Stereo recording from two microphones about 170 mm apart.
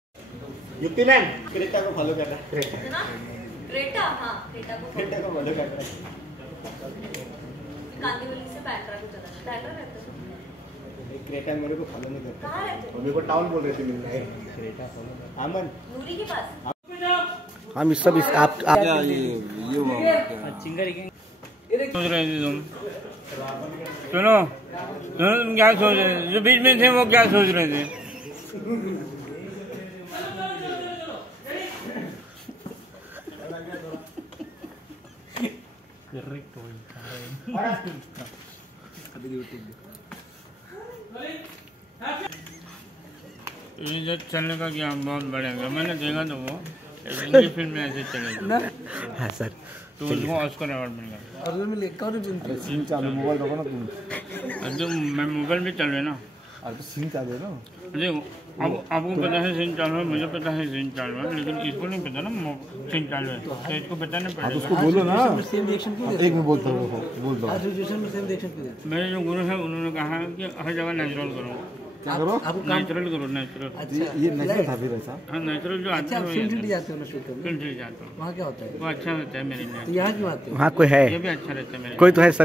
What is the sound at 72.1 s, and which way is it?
A man's voice, 20° right (ahead or behind).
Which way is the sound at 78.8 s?
5° left (ahead or behind).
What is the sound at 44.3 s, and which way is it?
A man's voice, 10° left (ahead or behind).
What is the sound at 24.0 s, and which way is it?
Speech, 15° right (ahead or behind).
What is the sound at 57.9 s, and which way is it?
A man's voice, centre (ahead or behind).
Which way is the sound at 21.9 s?
5° right (ahead or behind).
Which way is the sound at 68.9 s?
Centre (ahead or behind).